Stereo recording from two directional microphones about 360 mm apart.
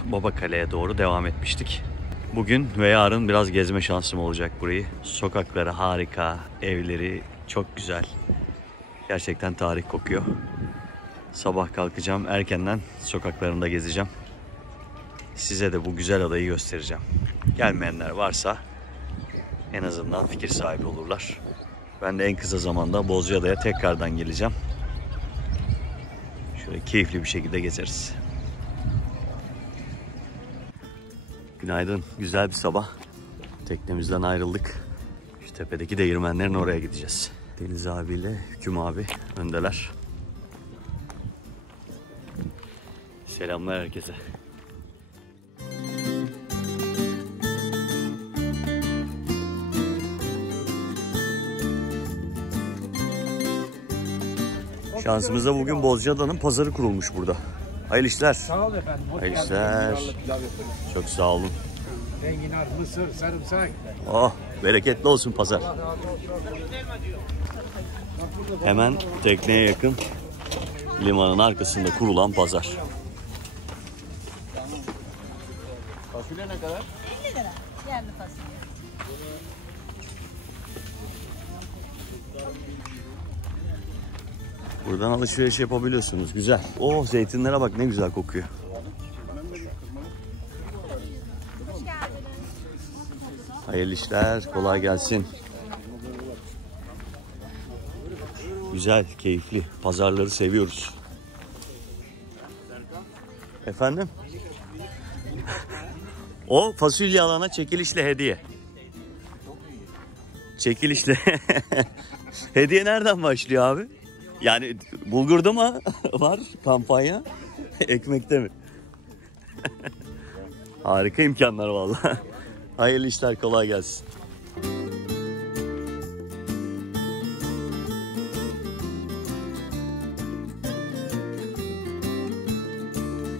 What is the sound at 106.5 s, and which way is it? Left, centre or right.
Speech, centre.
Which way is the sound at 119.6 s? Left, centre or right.
Centre.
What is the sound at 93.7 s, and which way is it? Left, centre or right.
Speech, centre.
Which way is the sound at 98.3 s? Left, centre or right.
Centre.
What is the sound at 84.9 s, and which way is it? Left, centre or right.
Speech, centre.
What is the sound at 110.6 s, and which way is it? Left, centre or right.
Speech, centre.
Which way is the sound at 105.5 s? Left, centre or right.
Centre.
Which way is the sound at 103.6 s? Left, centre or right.
Centre.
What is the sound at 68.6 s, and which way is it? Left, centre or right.
Speech, centre.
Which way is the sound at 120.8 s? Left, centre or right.
Centre.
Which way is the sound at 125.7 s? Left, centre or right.
Centre.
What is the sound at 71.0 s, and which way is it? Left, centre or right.
Speech, centre.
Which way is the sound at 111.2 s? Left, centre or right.
Centre.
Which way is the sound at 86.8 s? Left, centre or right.
Centre.